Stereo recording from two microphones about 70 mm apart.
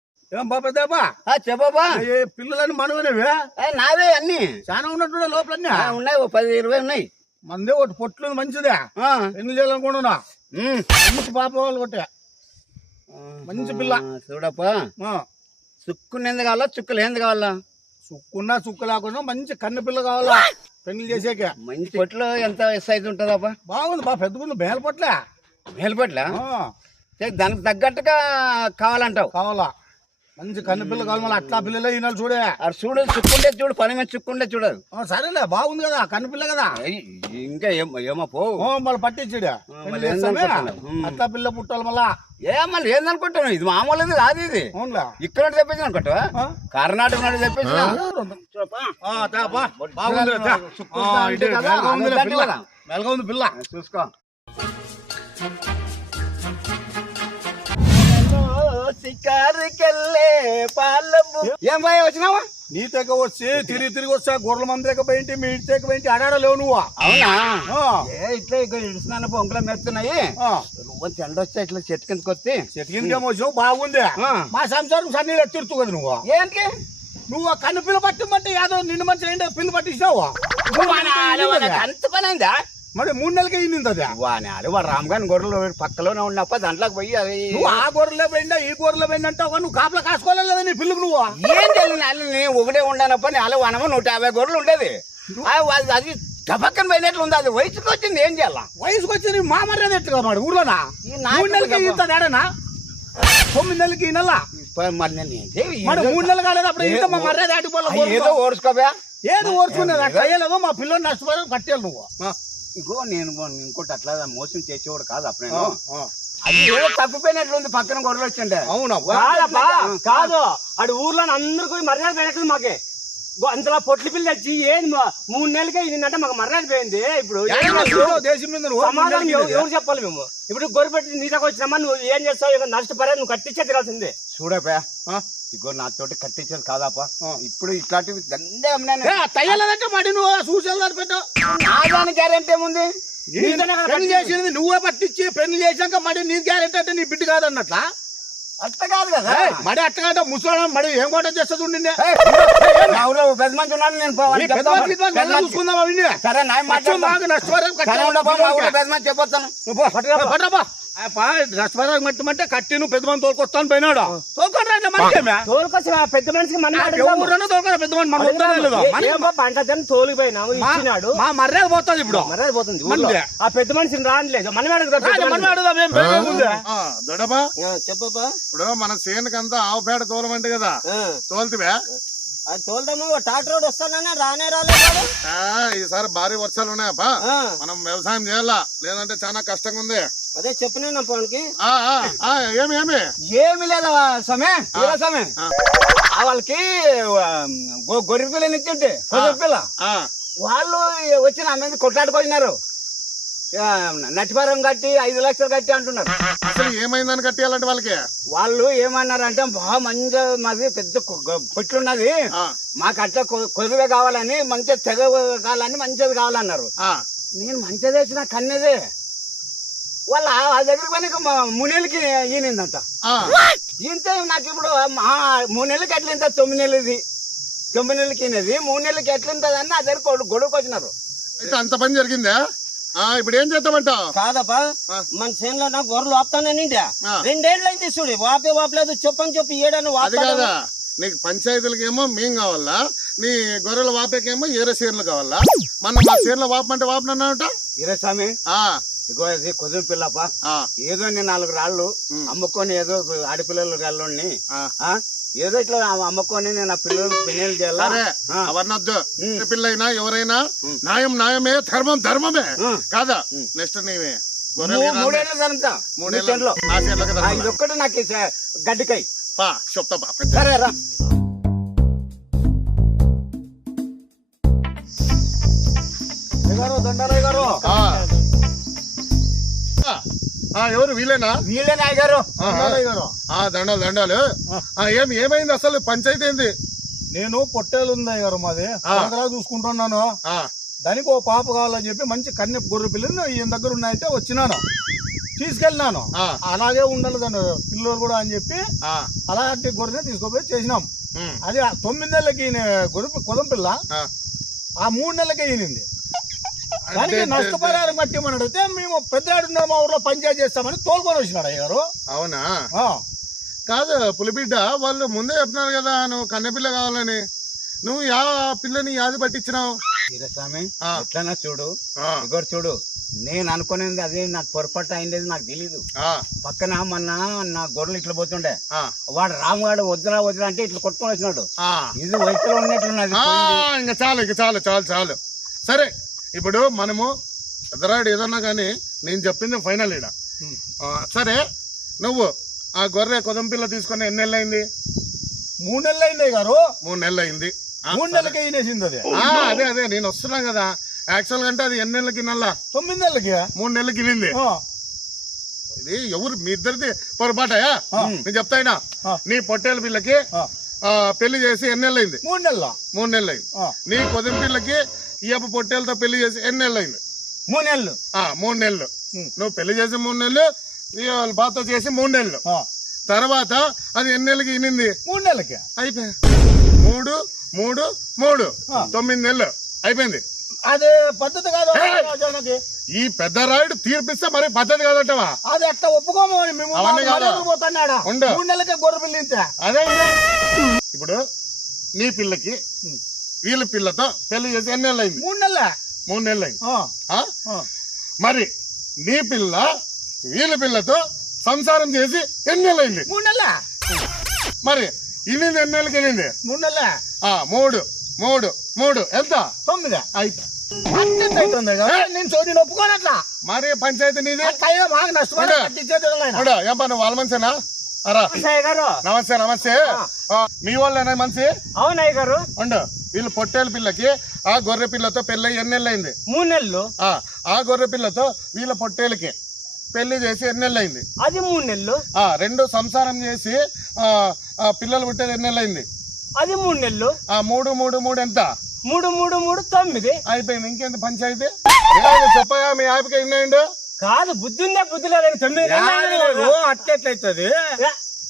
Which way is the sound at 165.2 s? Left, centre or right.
Centre.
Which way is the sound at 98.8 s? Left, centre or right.
Left.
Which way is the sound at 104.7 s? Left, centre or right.
Centre.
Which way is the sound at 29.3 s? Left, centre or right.
Left.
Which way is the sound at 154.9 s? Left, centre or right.
Centre.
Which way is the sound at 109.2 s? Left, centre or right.
Left.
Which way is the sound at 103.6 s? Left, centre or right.
Left.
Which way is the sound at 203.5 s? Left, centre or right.
Centre.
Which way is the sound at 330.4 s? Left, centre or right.
Centre.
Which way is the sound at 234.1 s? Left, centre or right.
Left.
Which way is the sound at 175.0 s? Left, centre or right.
Centre.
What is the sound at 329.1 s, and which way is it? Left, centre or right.
Cricket, centre.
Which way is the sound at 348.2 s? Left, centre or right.
Left.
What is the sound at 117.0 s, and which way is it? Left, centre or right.
Speech, right.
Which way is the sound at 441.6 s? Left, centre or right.
Centre.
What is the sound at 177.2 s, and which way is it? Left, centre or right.
Speech, centre.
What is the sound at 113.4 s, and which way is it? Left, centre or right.
Cricket, right.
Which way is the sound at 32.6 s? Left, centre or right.
Centre.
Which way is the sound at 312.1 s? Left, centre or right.
Centre.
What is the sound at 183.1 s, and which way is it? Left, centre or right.
Speech, left.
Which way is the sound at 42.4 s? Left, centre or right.
Centre.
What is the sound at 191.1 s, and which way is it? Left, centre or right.
Speech, left.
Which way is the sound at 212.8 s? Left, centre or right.
Right.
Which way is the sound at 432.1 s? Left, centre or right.
Centre.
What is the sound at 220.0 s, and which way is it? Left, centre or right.
Speech, right.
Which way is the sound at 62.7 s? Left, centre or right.
Left.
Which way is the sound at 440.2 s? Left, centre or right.
Right.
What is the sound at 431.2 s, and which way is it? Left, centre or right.
Speech, left.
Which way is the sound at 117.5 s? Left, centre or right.
Right.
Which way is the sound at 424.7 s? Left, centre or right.
Right.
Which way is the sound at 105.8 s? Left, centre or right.
Left.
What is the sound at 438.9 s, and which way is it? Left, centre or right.
Speech, left.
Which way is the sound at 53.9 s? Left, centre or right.
Centre.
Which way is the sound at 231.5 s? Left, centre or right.
Centre.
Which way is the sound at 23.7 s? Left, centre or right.
Left.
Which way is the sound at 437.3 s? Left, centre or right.
Centre.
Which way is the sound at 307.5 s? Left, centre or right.
Left.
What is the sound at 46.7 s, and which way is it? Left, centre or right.
Speech, centre.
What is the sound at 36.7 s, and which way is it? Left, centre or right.
Speech, centre.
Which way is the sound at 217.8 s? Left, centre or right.
Right.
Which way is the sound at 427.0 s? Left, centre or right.
Right.